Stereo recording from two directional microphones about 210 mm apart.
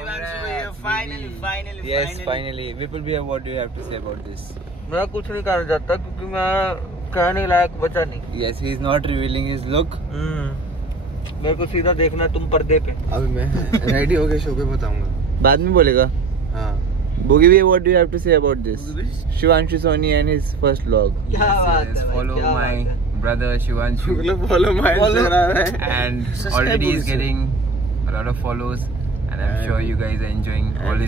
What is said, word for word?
Finally, finally, yes, finally. Vipul bhaiya, what do you have to say about this? मैं कुछ नहीं कहना चाहता क्योंकि मैं कहने लायक बचा नहीं. Yes, he is not revealing his look. हम्म. मेरे को सीधा देखना तुम पर्दे पे. अभी मैं रेडी होके शो पे बताऊंगा. बाद में बोलेगा. हाँ. Boogie bhaiya, what do you have to say about this? Shivanshu Soni and his first vlog. क्या बात है? Follow my brother Shivanshu. Follow my Instagram and already is getting a lot of follows. And I'm sure you guys are enjoying all this.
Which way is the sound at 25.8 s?
10° right (ahead or behind).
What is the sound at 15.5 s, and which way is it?
Speech, 45° right (ahead or behind).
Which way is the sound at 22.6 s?
10° right (ahead or behind).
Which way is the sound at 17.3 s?
45° right (ahead or behind).